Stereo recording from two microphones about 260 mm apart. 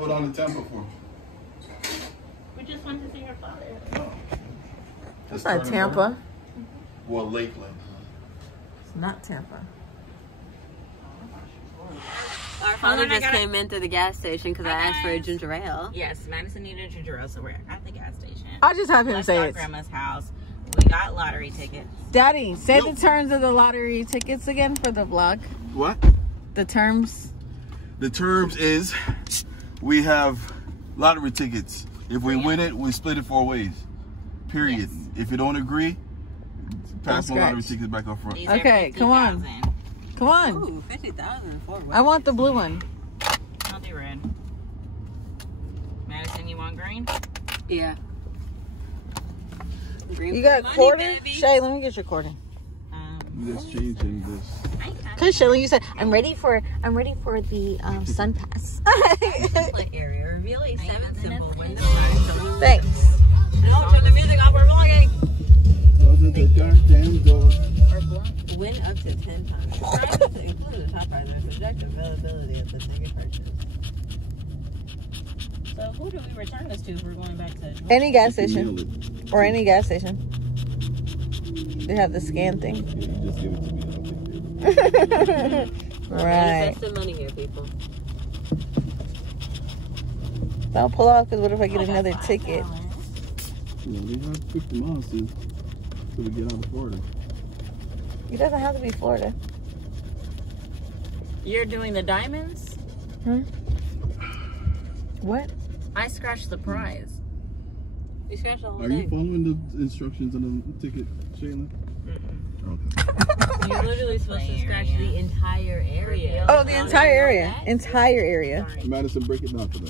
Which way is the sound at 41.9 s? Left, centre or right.
Left.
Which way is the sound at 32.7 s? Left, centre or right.
Left.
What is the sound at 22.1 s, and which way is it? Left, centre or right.
A woman's voice, left.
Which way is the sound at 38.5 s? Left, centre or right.
Left.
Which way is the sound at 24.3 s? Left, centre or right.
Left.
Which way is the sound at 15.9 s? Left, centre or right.
Left.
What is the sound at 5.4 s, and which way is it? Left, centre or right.
A woman's voice, centre.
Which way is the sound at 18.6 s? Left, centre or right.
Centre.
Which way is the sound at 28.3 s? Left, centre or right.
Centre.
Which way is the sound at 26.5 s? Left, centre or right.
Left.